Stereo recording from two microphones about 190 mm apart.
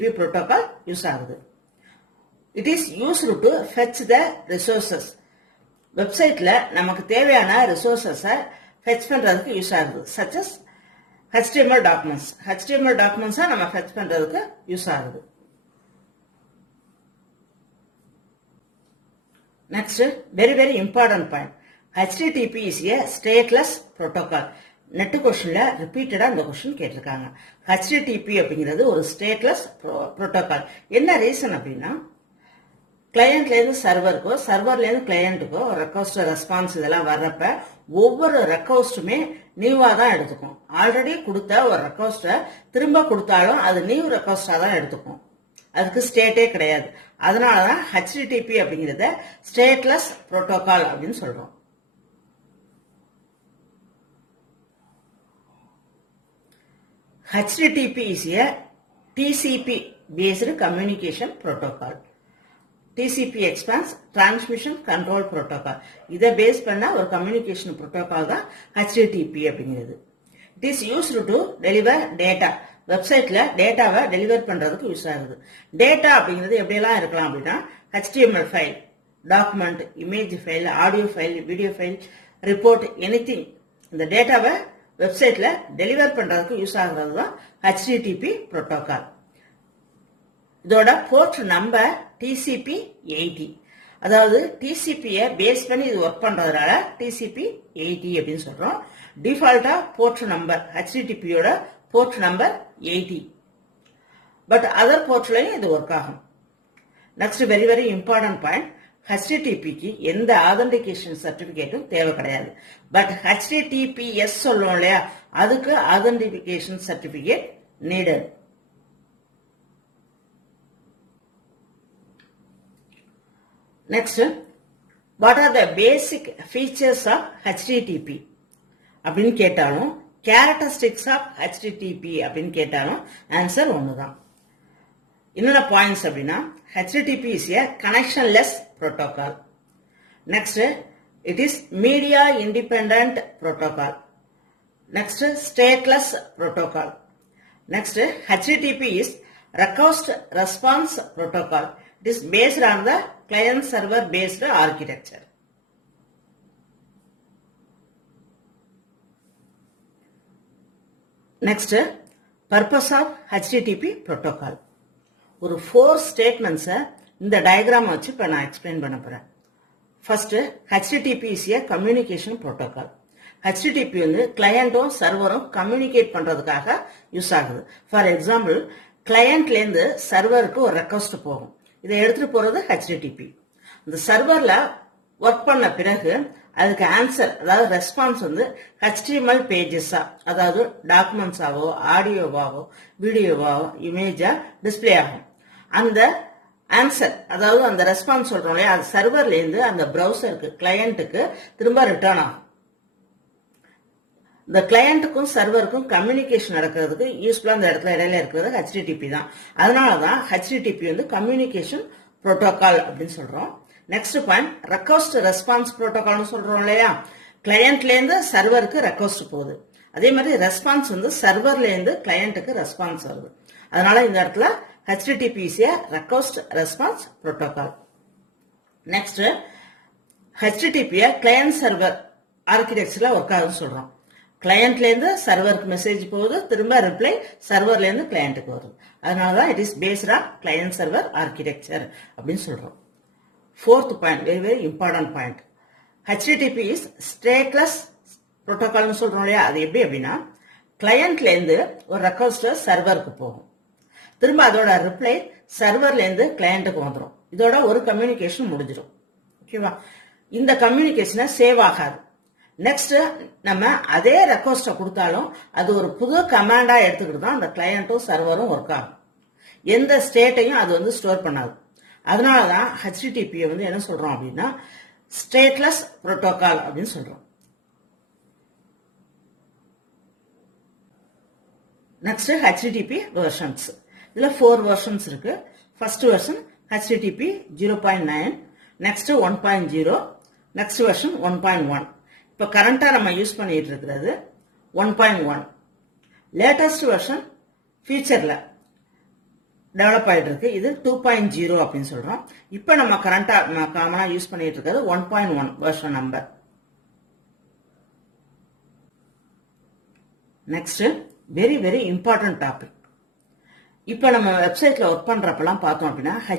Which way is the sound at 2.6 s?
55° right (ahead or behind).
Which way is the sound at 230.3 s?
55° right (ahead or behind).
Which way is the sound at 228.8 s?
60° right (ahead or behind).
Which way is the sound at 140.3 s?
55° right (ahead or behind).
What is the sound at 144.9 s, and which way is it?
Speech, 55° right (ahead or behind).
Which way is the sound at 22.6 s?
55° right (ahead or behind).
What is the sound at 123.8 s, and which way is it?
A woman's voice, 60° right (ahead or behind).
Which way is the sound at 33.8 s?
60° right (ahead or behind).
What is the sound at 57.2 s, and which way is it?
A woman's voice, 55° right (ahead or behind).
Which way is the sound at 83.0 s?
55° right (ahead or behind).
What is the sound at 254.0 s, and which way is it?
Speech, 55° right (ahead or behind).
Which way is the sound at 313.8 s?
60° right (ahead or behind).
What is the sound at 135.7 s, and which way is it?
Speech, 55° right (ahead or behind).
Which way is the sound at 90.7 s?
60° right (ahead or behind).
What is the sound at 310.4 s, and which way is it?
Speech, 60° right (ahead or behind).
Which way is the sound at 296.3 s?
55° right (ahead or behind).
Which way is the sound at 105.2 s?
55° right (ahead or behind).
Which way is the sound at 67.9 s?
55° right (ahead or behind).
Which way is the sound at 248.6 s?
60° right (ahead or behind).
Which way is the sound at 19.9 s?
55° right (ahead or behind).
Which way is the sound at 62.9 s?
60° right (ahead or behind).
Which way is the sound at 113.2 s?
55° right (ahead or behind).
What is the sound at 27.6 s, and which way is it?
Speech, 55° right (ahead or behind).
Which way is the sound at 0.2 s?
60° right (ahead or behind).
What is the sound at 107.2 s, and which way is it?
A woman's voice, 55° right (ahead or behind).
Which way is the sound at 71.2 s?
55° right (ahead or behind).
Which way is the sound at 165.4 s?
55° right (ahead or behind).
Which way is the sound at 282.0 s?
60° right (ahead or behind).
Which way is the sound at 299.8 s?
60° right (ahead or behind).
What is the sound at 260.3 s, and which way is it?
Speech, 55° right (ahead or behind).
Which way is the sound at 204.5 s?
60° right (ahead or behind).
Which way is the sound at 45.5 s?
55° right (ahead or behind).